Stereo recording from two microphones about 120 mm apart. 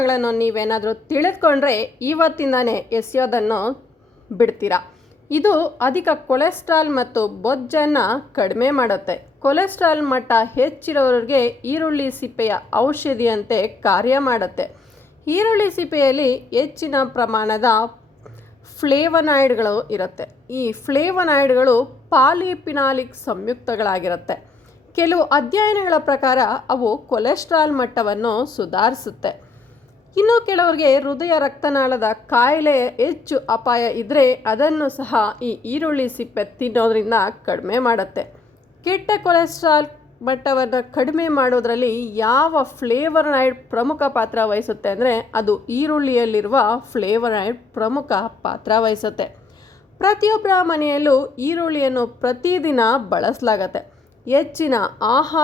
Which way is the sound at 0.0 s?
25° left (ahead or behind).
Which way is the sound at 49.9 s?
25° left (ahead or behind).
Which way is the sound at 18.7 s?
30° left (ahead or behind).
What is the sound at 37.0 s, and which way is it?
A woman's voice, 20° left (ahead or behind).